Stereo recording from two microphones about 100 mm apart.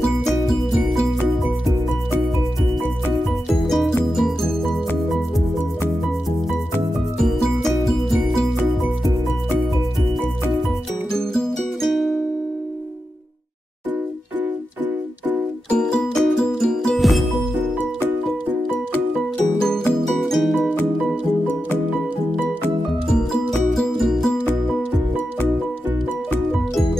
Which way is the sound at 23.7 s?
Centre (ahead or behind).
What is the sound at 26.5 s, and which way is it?
Music, centre (ahead or behind).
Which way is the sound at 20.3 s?
Centre (ahead or behind).